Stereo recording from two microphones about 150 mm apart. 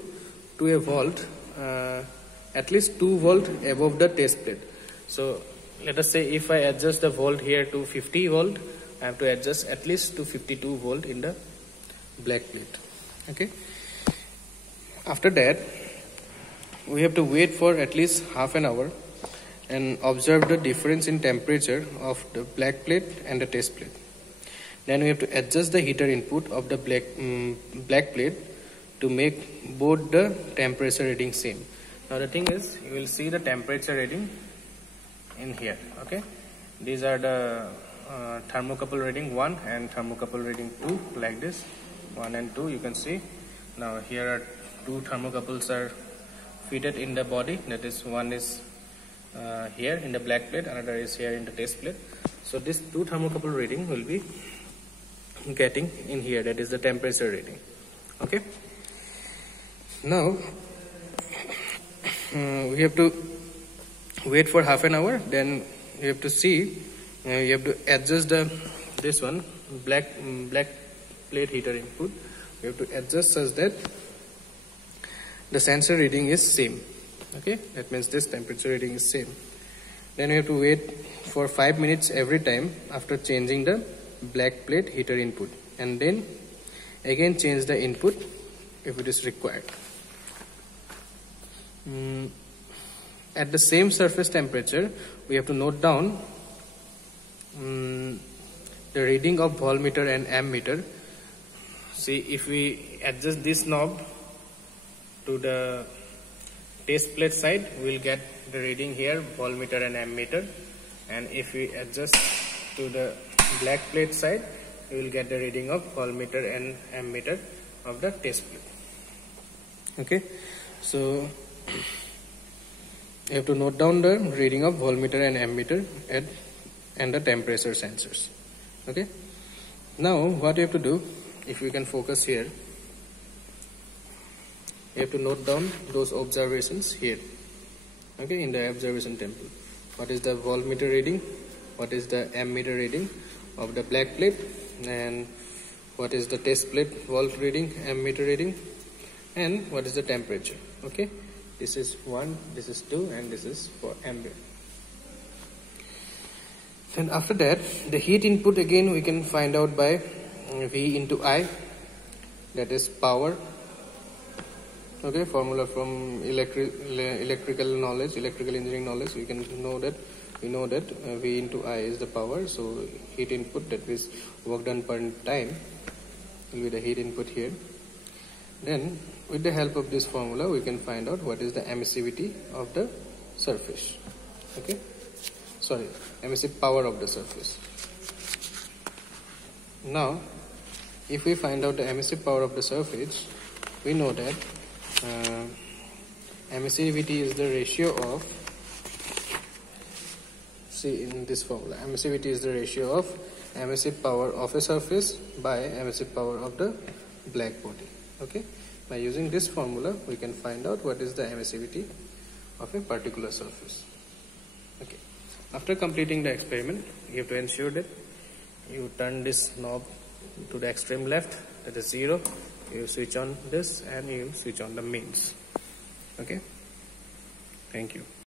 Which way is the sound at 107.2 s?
15° left (ahead or behind).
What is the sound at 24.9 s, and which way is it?
A man's voice, centre (ahead or behind).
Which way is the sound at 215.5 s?
5° left (ahead or behind).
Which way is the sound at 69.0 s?
15° left (ahead or behind).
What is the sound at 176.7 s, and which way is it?
A man's voice, 10° left (ahead or behind).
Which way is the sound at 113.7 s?
10° left (ahead or behind).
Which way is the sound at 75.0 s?
25° left (ahead or behind).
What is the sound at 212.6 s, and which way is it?
Speech, 5° left (ahead or behind).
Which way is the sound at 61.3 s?
20° left (ahead or behind).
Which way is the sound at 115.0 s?
15° left (ahead or behind).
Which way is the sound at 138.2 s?
20° left (ahead or behind).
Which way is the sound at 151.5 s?
25° left (ahead or behind).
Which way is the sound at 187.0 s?
35° left (ahead or behind).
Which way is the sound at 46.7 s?
Centre (ahead or behind).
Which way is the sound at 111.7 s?
15° left (ahead or behind).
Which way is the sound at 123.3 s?
25° left (ahead or behind).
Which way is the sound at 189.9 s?
Centre (ahead or behind).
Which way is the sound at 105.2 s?
10° left (ahead or behind).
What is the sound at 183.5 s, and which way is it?
Speech, 10° left (ahead or behind).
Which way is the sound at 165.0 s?
10° left (ahead or behind).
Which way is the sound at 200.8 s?
Centre (ahead or behind).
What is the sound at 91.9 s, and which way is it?
A man's voice, 20° left (ahead or behind).